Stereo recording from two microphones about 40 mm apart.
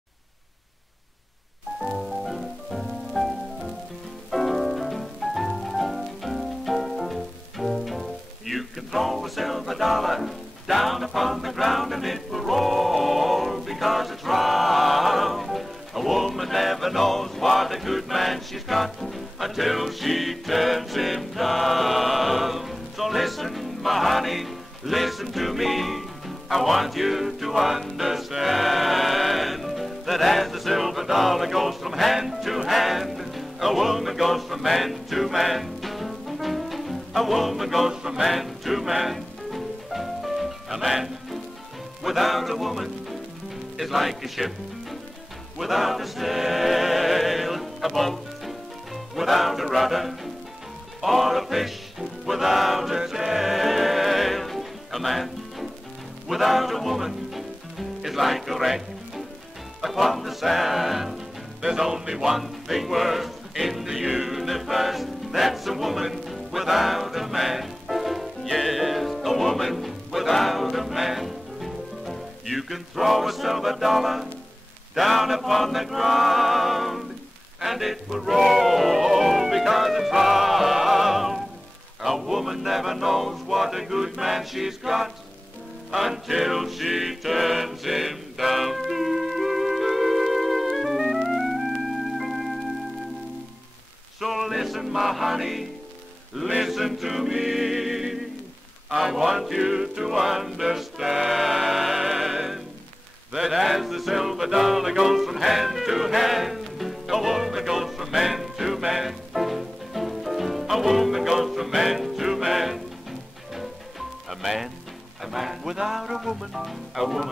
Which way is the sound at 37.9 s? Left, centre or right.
Centre.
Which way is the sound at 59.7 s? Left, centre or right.
Centre.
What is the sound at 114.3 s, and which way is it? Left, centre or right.
Speech, centre.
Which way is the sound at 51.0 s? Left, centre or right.
Centre.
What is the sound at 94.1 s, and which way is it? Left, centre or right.
Speech, centre.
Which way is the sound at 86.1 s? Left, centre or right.
Centre.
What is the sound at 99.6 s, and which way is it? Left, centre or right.
Music, centre.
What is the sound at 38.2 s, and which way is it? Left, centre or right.
Music, centre.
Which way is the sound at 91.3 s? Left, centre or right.
Centre.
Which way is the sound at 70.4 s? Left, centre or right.
Centre.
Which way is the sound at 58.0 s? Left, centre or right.
Centre.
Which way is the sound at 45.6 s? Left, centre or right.
Centre.